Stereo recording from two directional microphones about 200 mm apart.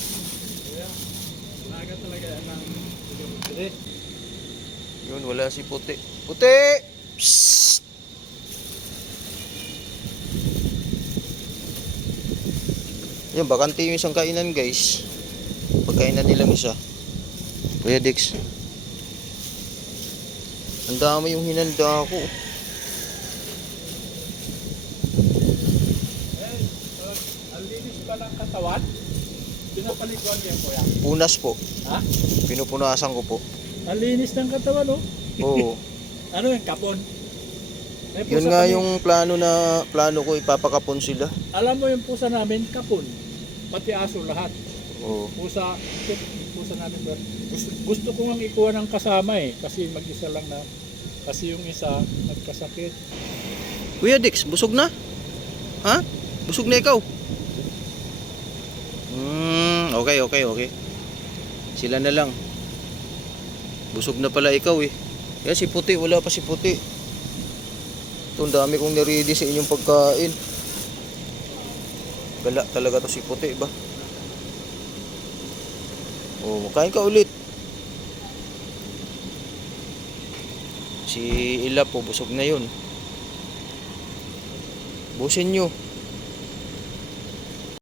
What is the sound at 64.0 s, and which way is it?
Speech, 5° right (ahead or behind).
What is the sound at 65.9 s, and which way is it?
Speech, 5° left (ahead or behind).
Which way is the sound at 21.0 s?
Centre (ahead or behind).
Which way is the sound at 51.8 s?
50° right (ahead or behind).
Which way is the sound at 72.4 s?
5° right (ahead or behind).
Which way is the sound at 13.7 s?
Centre (ahead or behind).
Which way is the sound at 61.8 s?
20° right (ahead or behind).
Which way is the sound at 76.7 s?
Centre (ahead or behind).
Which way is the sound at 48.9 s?
45° right (ahead or behind).